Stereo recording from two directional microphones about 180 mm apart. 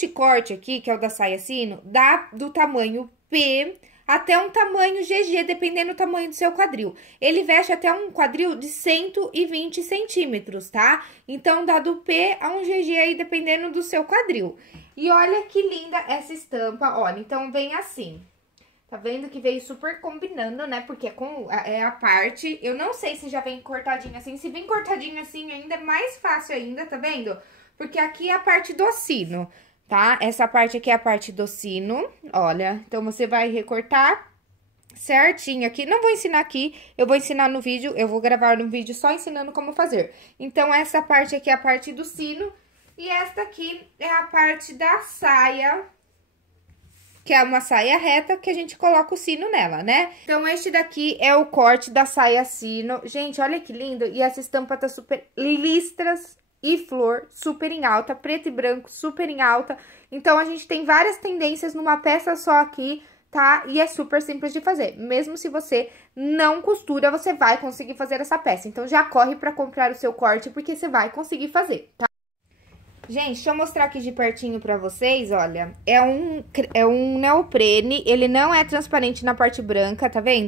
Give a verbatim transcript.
Este corte aqui, que é o da saia sino, dá do tamanho P até um tamanho G G, dependendo do tamanho do seu quadril. Ele veste até um quadril de cento e vinte centímetros, tá? Então, dá do P a um G G aí, dependendo do seu quadril. E olha que linda essa estampa, olha, então vem assim. Tá vendo que veio super combinando, né? Porque é, com, é a parte... Eu não sei se já vem cortadinho assim. Se vem cortadinho assim, ainda é mais fácil ainda, tá vendo? Porque aqui é a parte do sino, tá? Essa parte aqui é a parte do sino, olha. Então, você vai recortar certinho aqui. Não vou ensinar aqui, eu vou ensinar no vídeo. Eu vou gravar no vídeo só ensinando como fazer. Então, essa parte aqui é a parte do sino. E esta aqui é a parte da saia, que é uma saia reta, que a gente coloca o sino nela, né? Então, este daqui é o corte da saia sino. Gente, olha que lindo. E essa estampa tá super listras e flor, super em alta, preto e branco, super em alta. Então, a gente tem várias tendências numa peça só aqui, tá? E é super simples de fazer. Mesmo se você não costura, você vai conseguir fazer essa peça. Então, já corre pra comprar o seu corte, porque você vai conseguir fazer, tá? Gente, deixa eu mostrar aqui de pertinho pra vocês, olha. É um, é um neoprene, ele não é transparente na parte branca, tá vendo?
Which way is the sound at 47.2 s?
50° right (ahead or behind).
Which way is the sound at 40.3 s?
45° right (ahead or behind).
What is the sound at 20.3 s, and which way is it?
A woman's voice, 25° right (ahead or behind).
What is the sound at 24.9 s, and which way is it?
Speech, 45° right (ahead or behind).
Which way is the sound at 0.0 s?
40° right (ahead or behind).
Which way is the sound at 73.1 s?
50° right (ahead or behind).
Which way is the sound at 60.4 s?
15° right (ahead or behind).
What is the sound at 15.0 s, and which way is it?
Speech, 60° right (ahead or behind).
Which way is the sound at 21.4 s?
45° right (ahead or behind).